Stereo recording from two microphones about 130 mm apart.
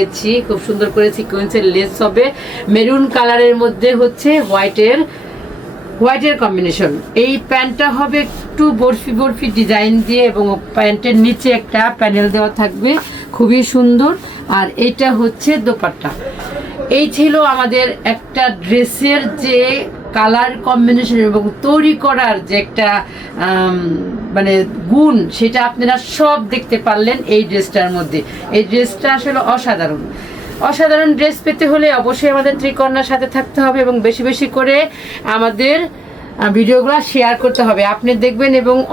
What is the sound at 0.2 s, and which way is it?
A woman's voice, centre (ahead or behind).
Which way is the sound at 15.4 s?
10° right (ahead or behind).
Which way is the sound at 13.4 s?
40° left (ahead or behind).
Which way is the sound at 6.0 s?
5° right (ahead or behind).